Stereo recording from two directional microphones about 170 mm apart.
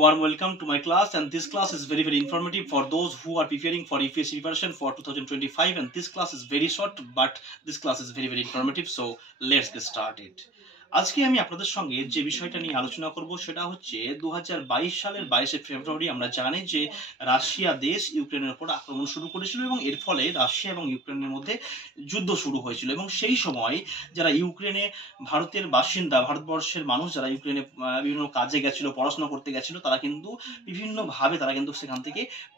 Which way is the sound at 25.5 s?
40° left (ahead or behind).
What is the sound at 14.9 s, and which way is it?
Speech, 45° left (ahead or behind).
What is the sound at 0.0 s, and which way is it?
Speech, 40° left (ahead or behind).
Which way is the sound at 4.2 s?
45° left (ahead or behind).